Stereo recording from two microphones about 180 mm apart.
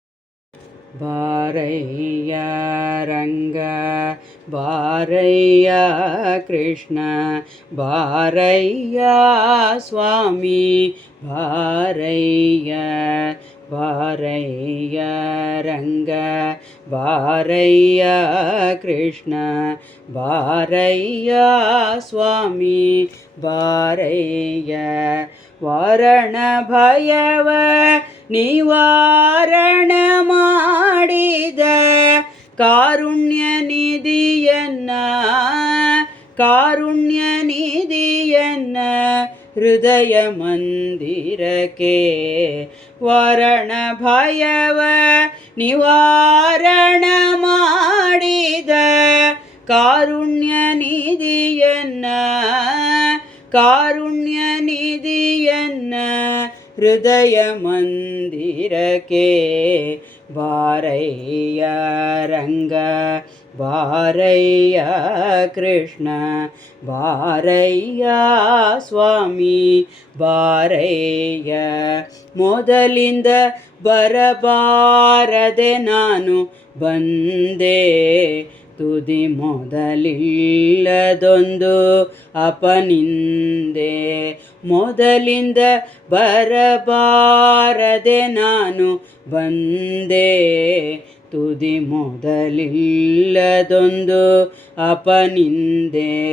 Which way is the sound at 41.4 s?
5° left (ahead or behind).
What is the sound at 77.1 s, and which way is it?
Mantra, 5° left (ahead or behind).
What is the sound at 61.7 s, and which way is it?
Speech, 25° right (ahead or behind).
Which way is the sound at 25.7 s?
Centre (ahead or behind).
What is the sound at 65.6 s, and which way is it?
Speech, 25° right (ahead or behind).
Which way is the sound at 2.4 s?
10° right (ahead or behind).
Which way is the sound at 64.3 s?
20° right (ahead or behind).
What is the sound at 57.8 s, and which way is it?
Mantra, 10° left (ahead or behind).